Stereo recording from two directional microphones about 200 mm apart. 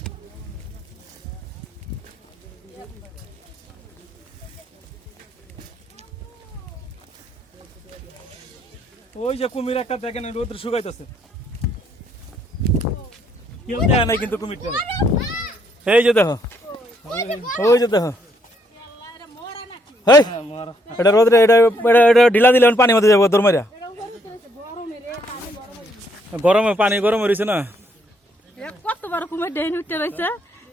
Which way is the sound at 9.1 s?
30° left (ahead or behind).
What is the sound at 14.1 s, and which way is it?
Speech, 10° left (ahead or behind).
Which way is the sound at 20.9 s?
15° left (ahead or behind).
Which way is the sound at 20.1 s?
20° left (ahead or behind).